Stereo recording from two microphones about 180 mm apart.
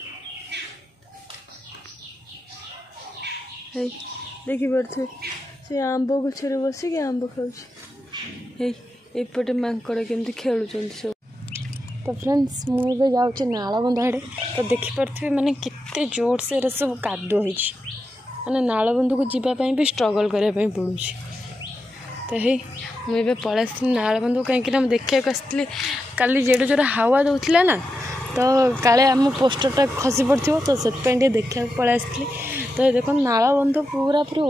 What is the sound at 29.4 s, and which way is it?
A woman's voice, 25° right (ahead or behind).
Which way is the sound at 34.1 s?
25° right (ahead or behind).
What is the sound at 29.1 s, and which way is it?
Speech, 5° left (ahead or behind).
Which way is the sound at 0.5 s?
70° right (ahead or behind).